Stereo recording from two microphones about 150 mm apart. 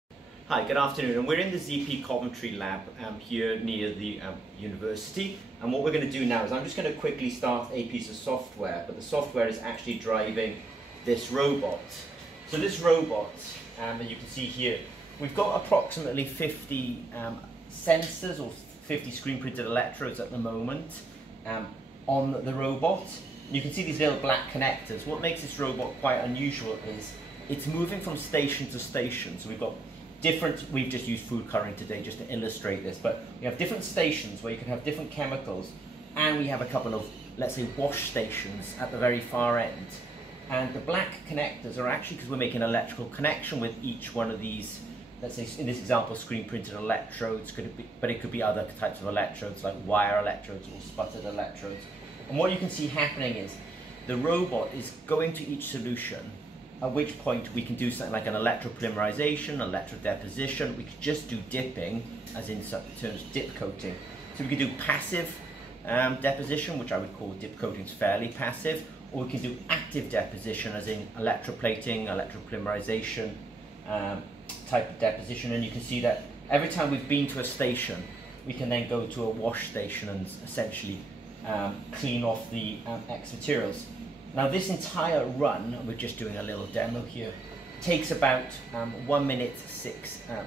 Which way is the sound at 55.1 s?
15° left (ahead or behind).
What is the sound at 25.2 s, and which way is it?
Speech, 15° left (ahead or behind).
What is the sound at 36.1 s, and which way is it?
Speech, 10° left (ahead or behind).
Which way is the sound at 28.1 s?
15° left (ahead or behind).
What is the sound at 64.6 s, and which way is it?
Speech, 10° left (ahead or behind).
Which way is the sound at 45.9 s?
10° left (ahead or behind).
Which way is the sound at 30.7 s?
10° left (ahead or behind).